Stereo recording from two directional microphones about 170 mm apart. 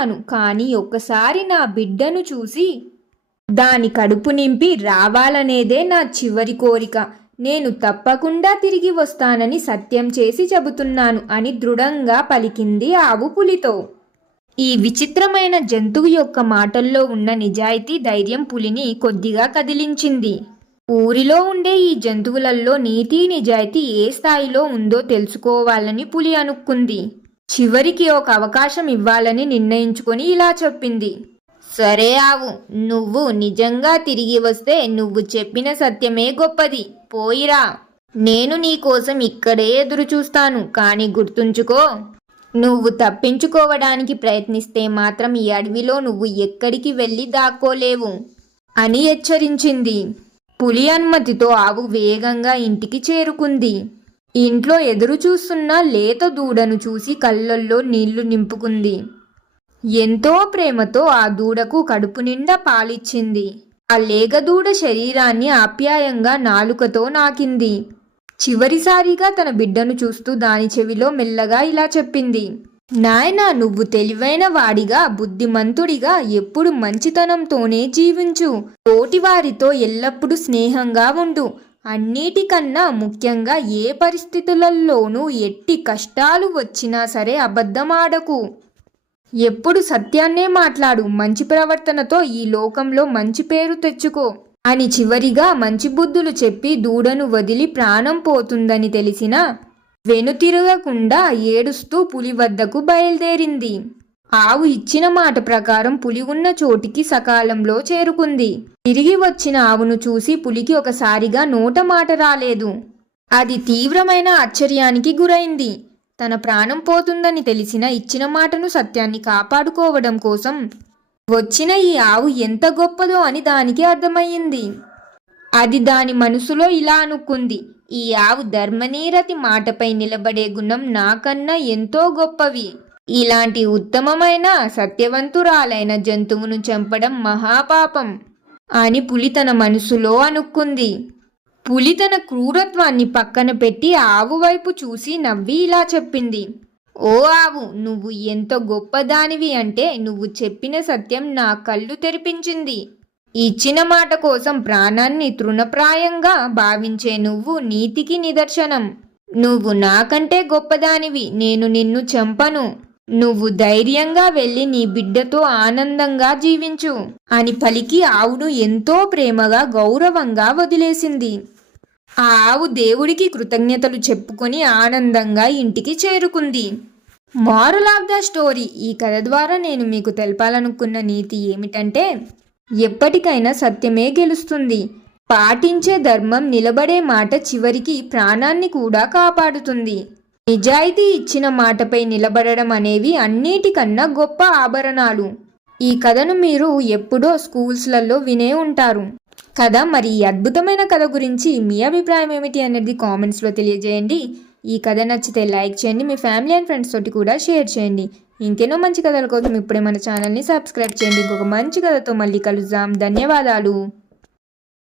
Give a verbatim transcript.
కానీ ఒకసారి నా బిడ్డను చూసి దాని కడుపు నింపి రావాలనేదే నా చివరి కోరిక. నేను తప్పకుండా తిరిగి వస్తానని సత్యం చేసి చెబుతున్నాను అని దృఢంగా పలికింది ఆవు పులితో. ఈ విచిత్రమైన జంతువు యొక్క మాటల్లో ఉన్న నిజాయితీ ధైర్యం పులిని కొద్దిగా కదిలించింది. ఊరిలో ఉండే ఈ జంతువులలో నీతి నిజాయితీ ఏ స్థాయిలో ఉందో తెలుసుకోవాలని పులి అనుకుంది. చివరికి ఒక అవకాశం ఇవ్వాలని నిర్ణయించుకొని ఇలా చెప్పింది. సరే ఆవు, నువ్వు నిజంగా తిరిగి వస్తే నువ్వు చెప్పిన సత్యమే గొప్పది. పోయిరా, నేను నీ కోసం ఇక్కడే ఎదురు చూస్తాను. కానీ గుర్తుంచుకో, నువ్వు తప్పించుకోవడానికి ప్రయత్నిస్తే మాత్రం ఈ అడవిలో నువ్వు ఎక్కడికి వెళ్ళి దాక్కోలేవు అని హెచ్చరించింది. పులి అనుమతితో ఆవు వేగంగా ఇంటికి చేరుకుంది. ఇంట్లో ఎదురు చూస్తున్న లేత దూడను చూసి కళ్ళల్లో నీళ్లు నింపుకుంది. ఎంతో ప్రేమతో ఆ దూడకు కడుపు నిండా పాలిచ్చింది. ఆ లేగదూడ శరీరాన్ని ఆప్యాయంగా నాలుకతో నాకింది. చివరిసారిగా తన బిడ్డను చూస్తూ దాని చెవిలో మెల్లగా ఇలా చెప్పింది. నాయనా, నువ్వు తెలివైన వాడిగా, బుద్ధిమంతుడిగా ఎప్పుడు మంచితనంతోనే జీవించు. తోటివారితో ఎల్లప్పుడూ స్నేహంగా ఉండు. అన్నిటికన్నా ముఖ్యంగా ఏ పరిస్థితులలోనూ ఎట్టి కష్టాలు వచ్చినా సరే అబద్ధమాడకు. ఎప్పుడు సత్యాన్నే మాట్లాడు. మంచి ప్రవర్తనతో ఈ లోకంలో మంచి పేరు తెచ్చుకో అని చివరిగా మంచి బుద్ధులు చెప్పి దూడను వదిలి ప్రాణం పోతుందని తెలిసినా వెనుతిరగకుండా ఏడుస్తూ పులి వద్దకు బయలుదేరింది. ఆవు ఇచ్చిన మాట ప్రకారం పులి ఉన్న చోటికి సకాలంలో చేరుకుంది. తిరిగి వచ్చిన ఆవును చూసి పులికి ఒకసారిగా నోట మాట రాలేదు. అది తీవ్రమైన ఆశ్చర్యానికి గురైంది. తన ప్రాణం పోతుందని తెలిసిన ఇచ్చిన మాటను సత్యాన్ని కాపాడుకోవడం కోసం వచ్చిన ఈ ఆవు ఎంత గొప్పదో అని దానికి అర్థమయ్యింది. అది దాని మనసులో ఇలా అనుకుంది. ఈ ఆవు ధర్మనీరతి మాటపై నిలబడే గుణం నాకన్నా ఎంతో గొప్పవి. ఇలాంటి ఉత్తమమైన సత్యవంతురాలైన జంతువును చంపడం మహాపాపం అని పులి తన మనసులో అనుకుంది. పులి తన క్రూరత్వాన్ని పక్కన పెట్టి ఆవు వైపు చూసి నవ్వి ఇలా చెప్పింది. ఓ ఆవు, నువ్వు ఎంత గొప్పదానివి అంటే నువ్వు చెప్పిన సత్యం నా కళ్ళు తెరిపించింది. ఇచ్చిన మాట కోసం ప్రాణాన్ని తృణప్రాయంగా భావించే నువ్వు నీతికి నిదర్శనం. నువ్వు నాకంటే గొప్పదానివి. నేను నిన్ను చంపను. నువ్వు ధైర్యంగా వెళ్ళి నీ బిడ్డతో ఆనందంగా జీవించు అని పలికి ఆవును ఎంతో ప్రేమగా గౌరవంగా వదిలేసింది. ఆ ఆవు దేవుడికి కృతజ్ఞతలు చెప్పుకొని ఆనందంగా ఇంటికి చేరుకుంది. మోరల్ ఆఫ్ ద స్టోరీ, ఈ కథ ద్వారా నేను మీకు తెలపాలనుకున్న నీతి ఏమిటంటే, ఎప్పటికైనా సత్యమే గెలుస్తుంది. పాటించే ధర్మం, నిలబడే మాట చివరికి ప్రాణాన్ని కూడా కాపాడుతుంది. నిజాయితీ, ఇచ్చిన మాటపై నిలబడడం అనేవి అన్నిటికన్నా గొప్ప ఆభరణాలు. ఈ కథను మీరు ఎప్పుడో స్కూల్స్లలో వినే ఉంటారు కదా. మరి ఈ అద్భుతమైన కథ గురించి మీ అభిప్రాయం ఏమిటి అనేది కామెంట్స్లో తెలియజేయండి. ఈ కథ నచ్చితే లైక్ చేయండి. మీ ఫ్యామిలీ అండ్ ఫ్రెండ్స్ తోటి కూడా షేర్ చేయండి. ఇంకెన్నో మంచి కథల కోసం ఇప్పుడే మన ఛానల్ని సబ్స్క్రైబ్ చేయండి. ఇంకొక మంచి కథతో మళ్ళీ కలుద్దాం. ధన్యవాదాలు.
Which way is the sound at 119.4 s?
30° right (ahead or behind).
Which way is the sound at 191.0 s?
25° right (ahead or behind).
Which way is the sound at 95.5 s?
25° right (ahead or behind).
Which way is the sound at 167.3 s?
30° right (ahead or behind).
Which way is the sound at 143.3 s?
30° right (ahead or behind).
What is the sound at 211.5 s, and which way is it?
A woman's voice, 25° right (ahead or behind).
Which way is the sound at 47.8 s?
25° right (ahead or behind).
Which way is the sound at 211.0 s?
Centre (ahead or behind).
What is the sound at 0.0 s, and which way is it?
A woman's voice, 30° right (ahead or behind).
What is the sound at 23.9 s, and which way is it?
Speech, 25° right (ahead or behind).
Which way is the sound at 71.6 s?
25° right (ahead or behind).